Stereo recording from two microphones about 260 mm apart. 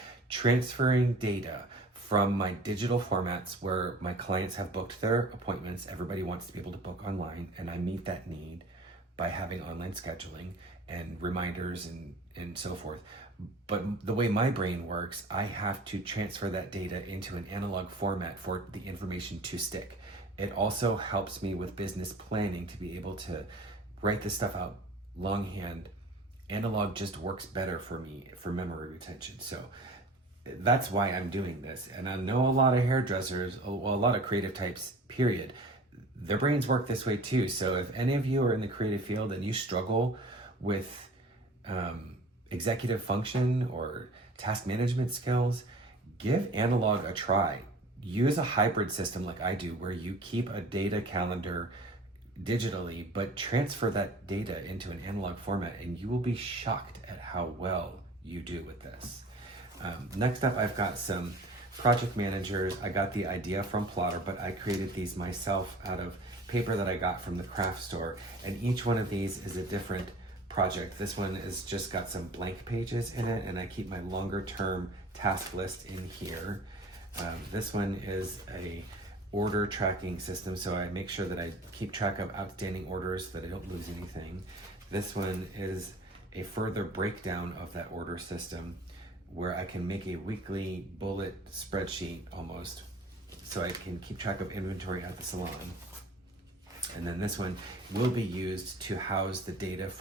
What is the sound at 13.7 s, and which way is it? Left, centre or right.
Speech, centre.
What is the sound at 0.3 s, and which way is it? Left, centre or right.
Speech, centre.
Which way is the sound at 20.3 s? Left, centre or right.
Centre.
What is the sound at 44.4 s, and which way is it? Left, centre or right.
Speech, centre.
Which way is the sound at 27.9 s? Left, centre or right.
Right.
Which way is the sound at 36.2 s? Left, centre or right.
Right.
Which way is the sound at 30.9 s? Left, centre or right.
Centre.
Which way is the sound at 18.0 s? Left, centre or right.
Centre.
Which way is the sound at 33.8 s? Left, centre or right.
Centre.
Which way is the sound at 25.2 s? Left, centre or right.
Centre.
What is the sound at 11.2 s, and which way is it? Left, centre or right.
Speech, centre.